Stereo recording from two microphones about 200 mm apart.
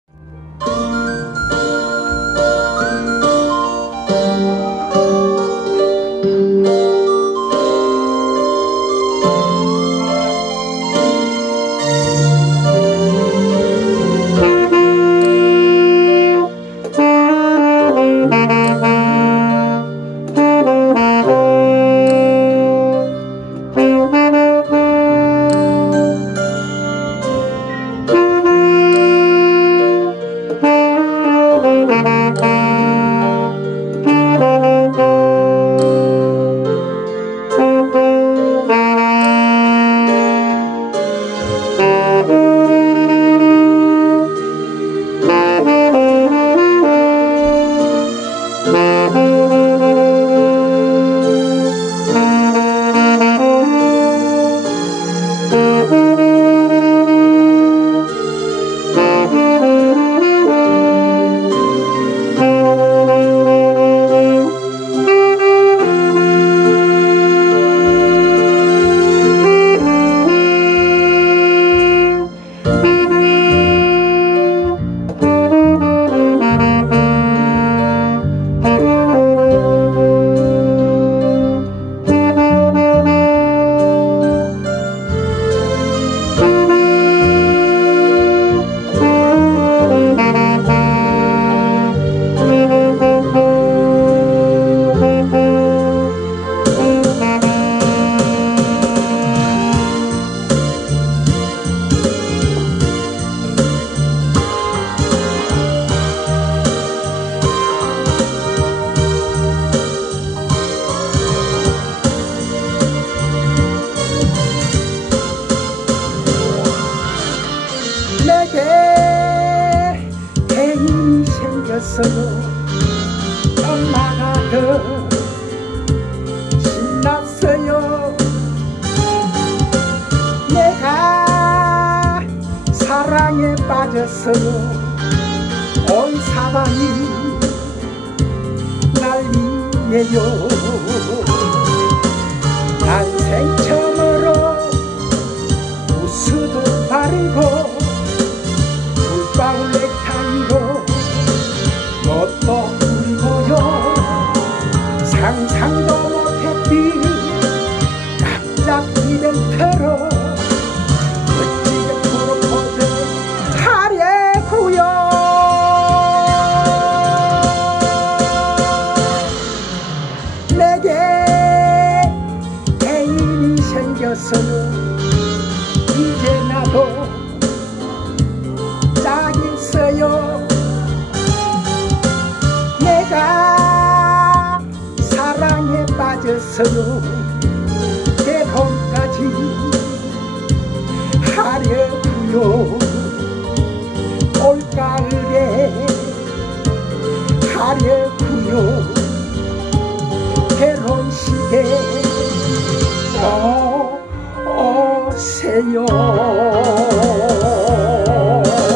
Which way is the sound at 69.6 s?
25° right (ahead or behind).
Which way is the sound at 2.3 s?
55° right (ahead or behind).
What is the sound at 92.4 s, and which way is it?
Music, 25° right (ahead or behind).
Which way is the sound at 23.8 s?
25° right (ahead or behind).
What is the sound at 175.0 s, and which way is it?
Music, 60° right (ahead or behind).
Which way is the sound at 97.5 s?
25° right (ahead or behind).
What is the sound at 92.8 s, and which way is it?
Music, 25° right (ahead or behind).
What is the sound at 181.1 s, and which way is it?
Music, 60° right (ahead or behind).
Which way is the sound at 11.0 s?
55° right (ahead or behind).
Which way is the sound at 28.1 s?
25° right (ahead or behind).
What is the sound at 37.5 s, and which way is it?
Saxophone, 25° right (ahead or behind).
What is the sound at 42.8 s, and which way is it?
Wind instrument, 25° right (ahead or behind).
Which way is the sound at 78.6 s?
25° right (ahead or behind).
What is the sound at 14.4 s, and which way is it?
Music, 25° right (ahead or behind).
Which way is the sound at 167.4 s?
60° right (ahead or behind).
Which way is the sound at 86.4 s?
25° right (ahead or behind).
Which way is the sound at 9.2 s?
55° right (ahead or behind).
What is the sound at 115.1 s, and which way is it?
Music, 60° right (ahead or behind).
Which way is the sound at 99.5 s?
Centre (ahead or behind).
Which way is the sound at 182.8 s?
15° left (ahead or behind).